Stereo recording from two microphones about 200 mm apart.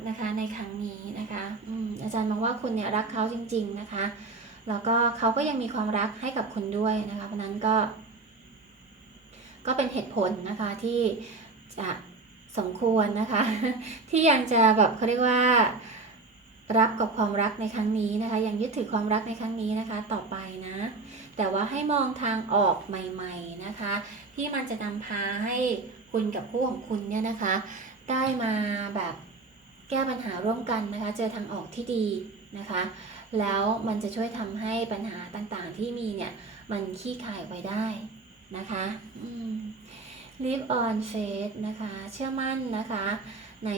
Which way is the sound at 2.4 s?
35° right (ahead or behind).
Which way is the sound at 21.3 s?
35° right (ahead or behind).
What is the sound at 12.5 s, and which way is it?
A woman's voice, 35° right (ahead or behind).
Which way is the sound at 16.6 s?
35° right (ahead or behind).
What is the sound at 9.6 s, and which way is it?
A woman's voice, 35° right (ahead or behind).